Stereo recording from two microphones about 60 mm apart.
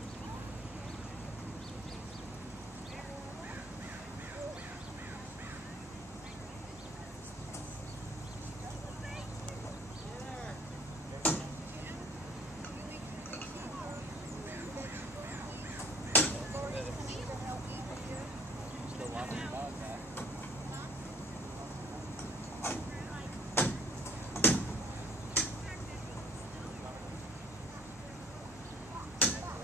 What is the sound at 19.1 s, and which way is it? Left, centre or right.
Vehicle, centre.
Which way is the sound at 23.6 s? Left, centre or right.
Left.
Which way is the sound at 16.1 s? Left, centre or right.
Left.